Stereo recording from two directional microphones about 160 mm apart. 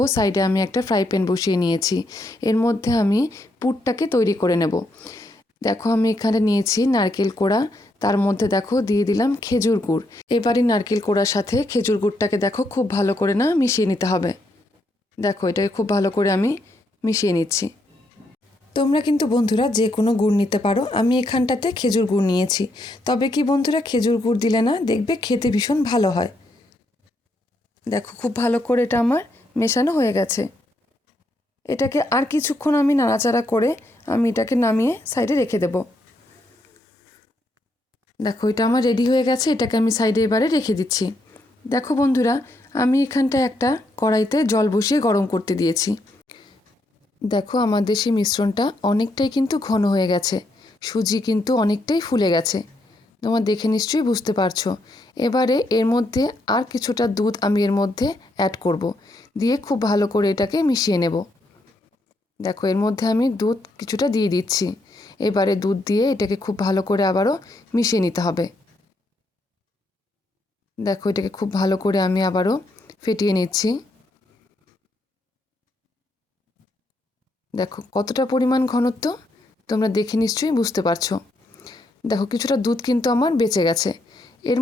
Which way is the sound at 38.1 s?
25° left (ahead or behind).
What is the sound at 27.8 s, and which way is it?
Speech, 20° left (ahead or behind).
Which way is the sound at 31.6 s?
20° left (ahead or behind).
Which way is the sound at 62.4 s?
25° left (ahead or behind).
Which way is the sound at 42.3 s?
15° left (ahead or behind).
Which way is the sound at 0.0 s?
20° left (ahead or behind).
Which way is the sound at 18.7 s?
30° left (ahead or behind).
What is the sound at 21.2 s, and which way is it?
Speech, 30° left (ahead or behind).